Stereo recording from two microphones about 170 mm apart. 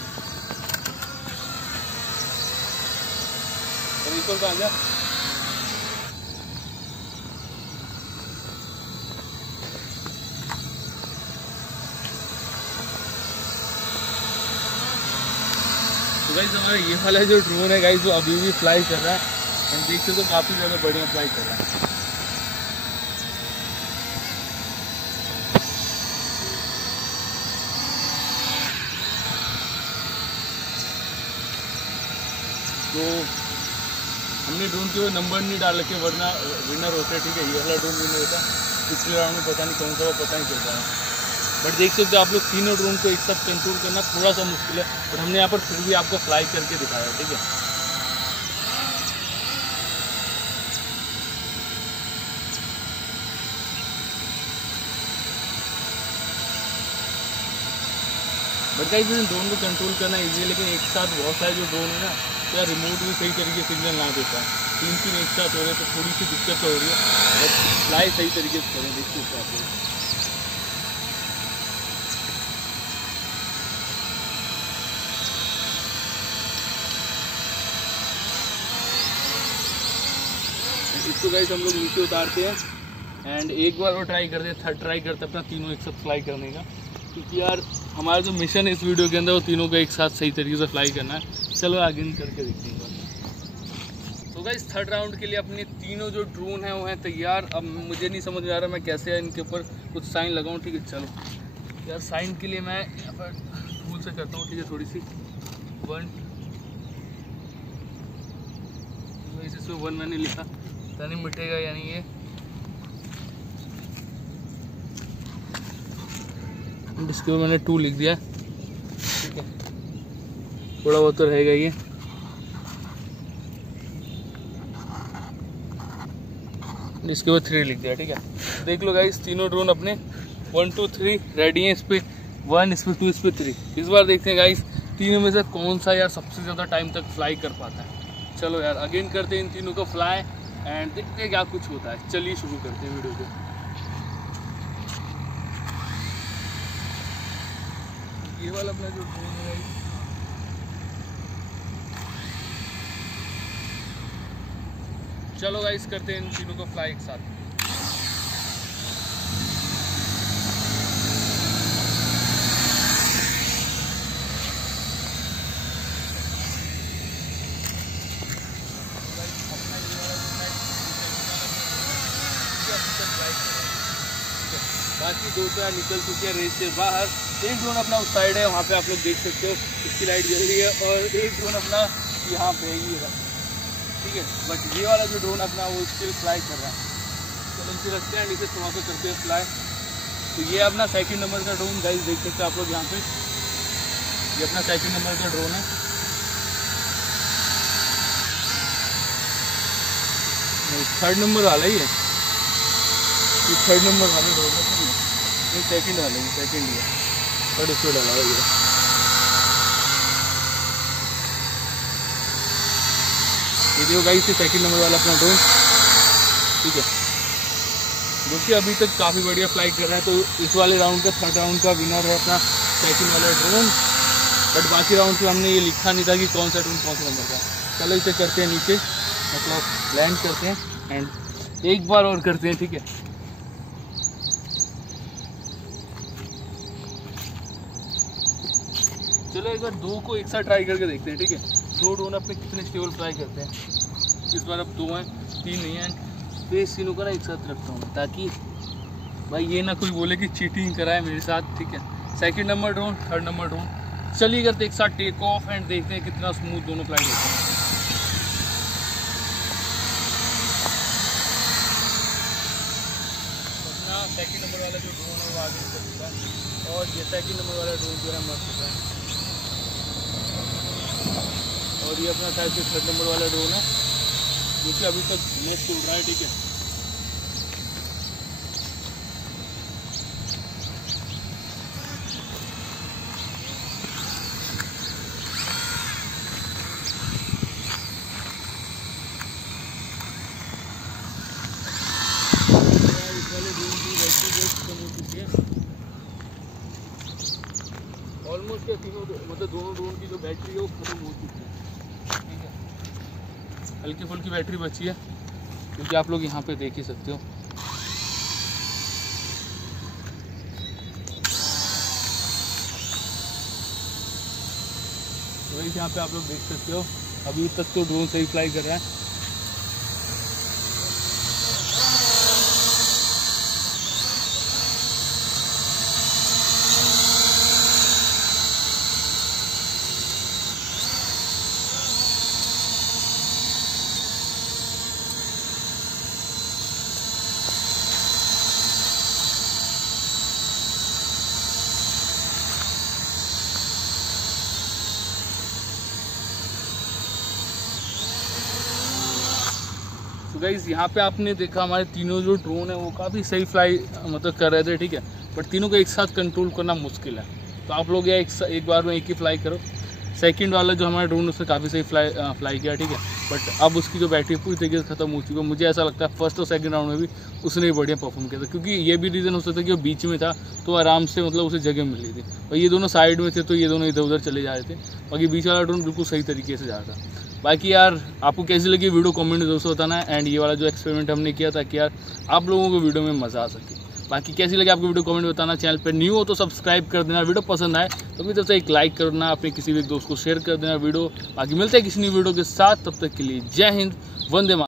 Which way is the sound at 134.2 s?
Centre (ahead or behind).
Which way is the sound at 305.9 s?
5° left (ahead or behind).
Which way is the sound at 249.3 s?
5° left (ahead or behind).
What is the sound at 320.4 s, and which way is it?
Squeal, 10° right (ahead or behind).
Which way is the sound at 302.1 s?
5° left (ahead or behind).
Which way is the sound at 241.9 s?
10° right (ahead or behind).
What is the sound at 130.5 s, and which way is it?
Speech, 40° right (ahead or behind).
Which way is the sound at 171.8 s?
Centre (ahead or behind).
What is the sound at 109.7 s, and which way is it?
Speech, 5° right (ahead or behind).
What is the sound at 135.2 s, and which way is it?
Speech, 15° right (ahead or behind).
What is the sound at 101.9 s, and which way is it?
Speech, 10° left (ahead or behind).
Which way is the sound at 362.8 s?
15° left (ahead or behind).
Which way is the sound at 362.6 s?
30° left (ahead or behind).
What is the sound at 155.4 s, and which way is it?
Speech, centre (ahead or behind).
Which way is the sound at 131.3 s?
5° right (ahead or behind).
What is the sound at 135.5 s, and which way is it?
Speech, centre (ahead or behind).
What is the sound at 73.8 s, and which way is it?
Jet engine, 5° left (ahead or behind).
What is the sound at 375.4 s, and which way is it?
Speech, 5° right (ahead or behind).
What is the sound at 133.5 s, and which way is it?
Speech, 30° left (ahead or behind).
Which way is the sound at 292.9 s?
Centre (ahead or behind).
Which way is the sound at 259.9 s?
5° left (ahead or behind).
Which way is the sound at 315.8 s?
15° left (ahead or behind).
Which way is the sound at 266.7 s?
Centre (ahead or behind).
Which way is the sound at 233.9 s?
20° left (ahead or behind).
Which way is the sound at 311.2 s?
Centre (ahead or behind).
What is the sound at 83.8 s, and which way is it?
Speech, 10° right (ahead or behind).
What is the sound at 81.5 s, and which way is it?
Speech, 5° left (ahead or behind).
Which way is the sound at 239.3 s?
Centre (ahead or behind).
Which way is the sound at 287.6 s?
5° left (ahead or behind).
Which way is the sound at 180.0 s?
45° left (ahead or behind).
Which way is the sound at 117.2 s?
30° right (ahead or behind).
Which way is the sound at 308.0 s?
Centre (ahead or behind).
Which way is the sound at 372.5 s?
Centre (ahead or behind).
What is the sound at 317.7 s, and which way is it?
Speech, 60° left (ahead or behind).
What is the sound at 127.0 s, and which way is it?
Speech, 30° right (ahead or behind).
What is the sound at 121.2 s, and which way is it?
Speech, 35° right (ahead or behind).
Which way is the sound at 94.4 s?
5° left (ahead or behind).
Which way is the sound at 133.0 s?
45° left (ahead or behind).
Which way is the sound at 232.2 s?
10° left (ahead or behind).